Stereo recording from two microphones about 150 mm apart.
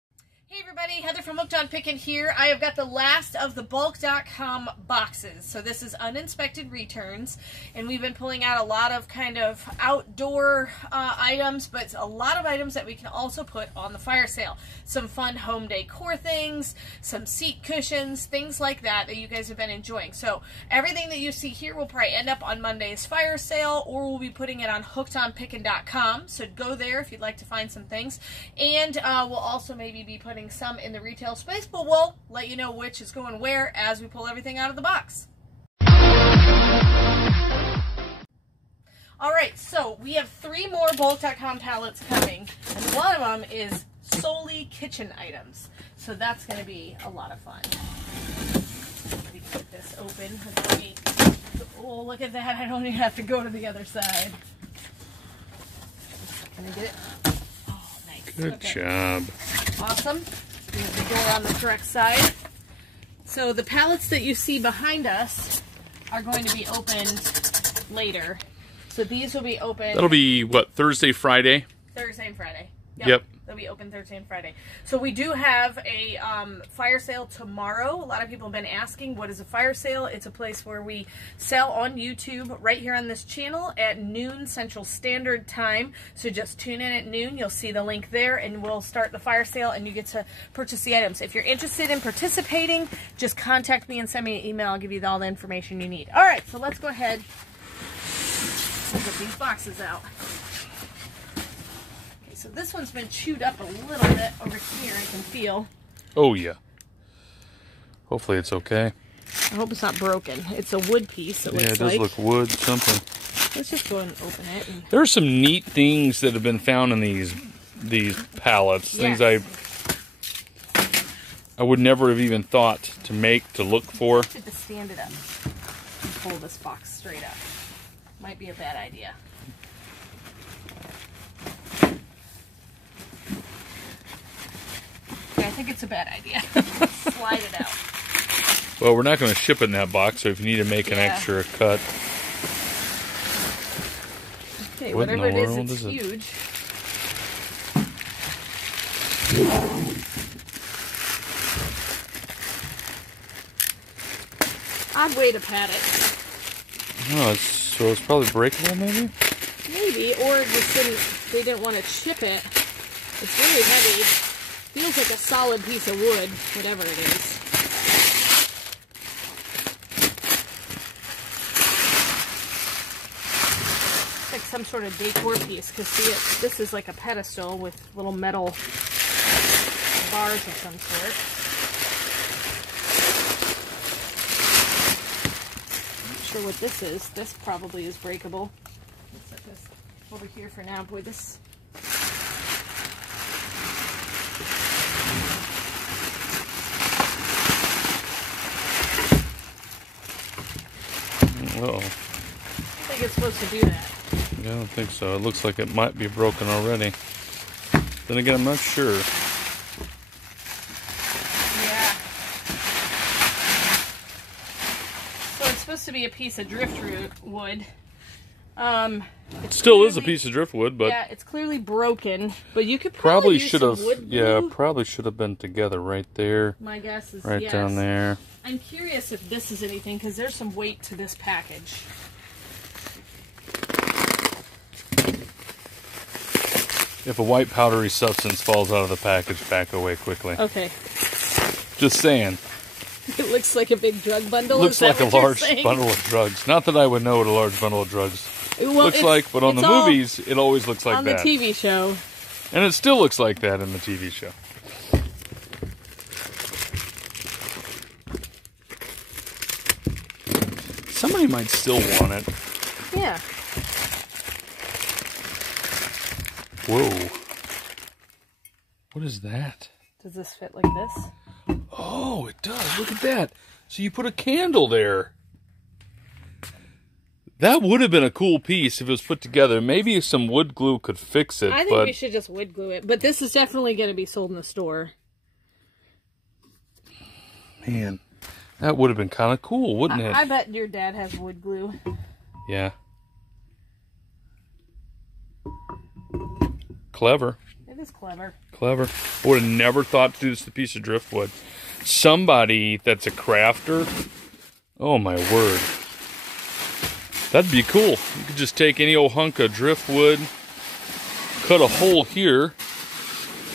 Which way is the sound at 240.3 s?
30° left (ahead or behind).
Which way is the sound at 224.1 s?
10° left (ahead or behind).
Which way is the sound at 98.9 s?
15° right (ahead or behind).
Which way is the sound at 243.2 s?
25° left (ahead or behind).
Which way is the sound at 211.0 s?
Centre (ahead or behind).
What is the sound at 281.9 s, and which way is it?
Speech, 60° left (ahead or behind).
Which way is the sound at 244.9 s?
Centre (ahead or behind).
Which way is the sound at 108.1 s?
Centre (ahead or behind).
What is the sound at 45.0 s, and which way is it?
A woman's voice, 10° left (ahead or behind).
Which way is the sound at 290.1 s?
35° left (ahead or behind).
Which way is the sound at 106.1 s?
Centre (ahead or behind).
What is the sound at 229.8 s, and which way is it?
Speech, 35° left (ahead or behind).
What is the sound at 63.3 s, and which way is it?
Speech, 90° left.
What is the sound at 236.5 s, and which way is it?
Speech, centre (ahead or behind).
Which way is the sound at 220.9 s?
20° left (ahead or behind).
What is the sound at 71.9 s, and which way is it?
A woman's voice, 15° left (ahead or behind).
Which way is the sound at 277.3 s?
Centre (ahead or behind).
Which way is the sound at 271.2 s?
5° left (ahead or behind).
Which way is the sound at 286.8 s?
5° left (ahead or behind).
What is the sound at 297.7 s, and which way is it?
Speech, 35° left (ahead or behind).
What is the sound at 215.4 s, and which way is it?
Speech, 15° left (ahead or behind).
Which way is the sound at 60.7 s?
5° left (ahead or behind).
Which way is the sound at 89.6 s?
20° left (ahead or behind).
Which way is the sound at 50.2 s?
5° right (ahead or behind).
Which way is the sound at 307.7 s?
Centre (ahead or behind).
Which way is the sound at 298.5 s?
10° left (ahead or behind).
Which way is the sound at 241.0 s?
15° left (ahead or behind).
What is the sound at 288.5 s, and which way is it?
Speech, centre (ahead or behind).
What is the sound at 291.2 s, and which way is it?
Speech, 25° left (ahead or behind).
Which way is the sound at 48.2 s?
Centre (ahead or behind).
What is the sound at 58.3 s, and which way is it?
Speech, centre (ahead or behind).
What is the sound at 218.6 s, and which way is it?
Speech, 25° left (ahead or behind).